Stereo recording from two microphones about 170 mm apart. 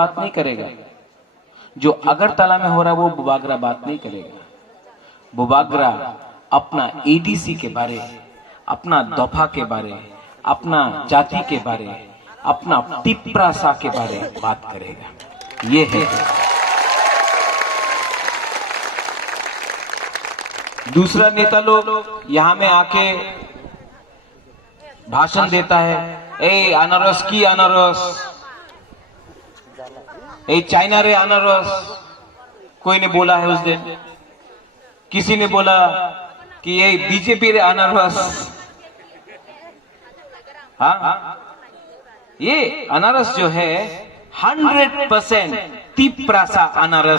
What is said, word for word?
बात नहीं करेगा। जो अगरतला में हो रहा है वो बुबागरा बात नहीं करेगा। बुबागरा अपना एडीसी के बारे, अपना दफा के बारे, अपना जाति के बारे, अपना टिप्रासा के बारे बात करेगा। ये है। दूसरा नेता लोग यहां में आके भाषण देता है, ए अनारस की अनारस, ए चाइना रे अनारस। कोई ने बोला है उस दिन, किसी ने बोला कि ये बीजेपी रे अनारस। हाँ, ये अनारस जो है हंड्रेड परसेंट टिप्रासा अनारस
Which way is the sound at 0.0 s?
30° left (ahead or behind).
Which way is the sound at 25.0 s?
35° left (ahead or behind).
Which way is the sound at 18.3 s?
70° right (ahead or behind).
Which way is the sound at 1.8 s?
30° left (ahead or behind).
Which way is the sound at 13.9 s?
35° right (ahead or behind).